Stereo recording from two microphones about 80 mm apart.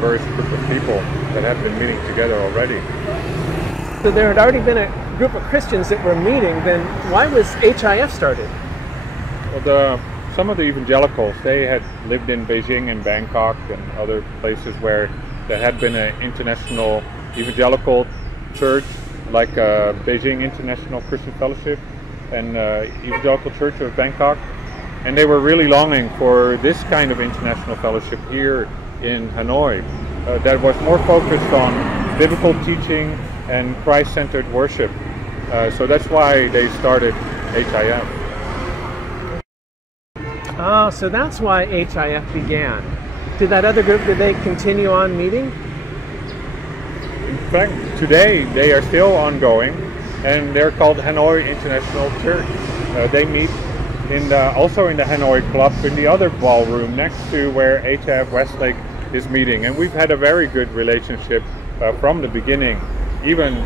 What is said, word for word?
Various group of people that have been meeting together already. So there had already been a group of Christians that were meeting. Then why was H I F started? Well, the, some of the evangelicals, they had lived in Beijing and Bangkok and other places where there had been an international evangelical church, like uh, Beijing International Christian Fellowship and uh, Evangelical Church of Bangkok, and they were really longing for this kind of international fellowship here in Hanoi uh, that was more focused on biblical teaching and Christ-centered worship. Uh, so that's why they started H I F. Oh, so that's why H I F began. Did that other group, did they continue on meeting? In fact, today they are still ongoing, and they're called Hanoi International Church. Uh, they meet in the, also in the Hanoi Club in the other ballroom next to where H I F Westlake is meeting, and we've had a very good relationship uh, from the beginning, even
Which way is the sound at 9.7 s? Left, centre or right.
Right.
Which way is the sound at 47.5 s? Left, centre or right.
Right.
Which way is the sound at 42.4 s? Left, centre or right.
Right.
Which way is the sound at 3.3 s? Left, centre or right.
Centre.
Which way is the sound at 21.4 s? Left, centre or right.
Right.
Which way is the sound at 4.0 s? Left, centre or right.
Right.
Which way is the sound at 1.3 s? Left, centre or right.
Right.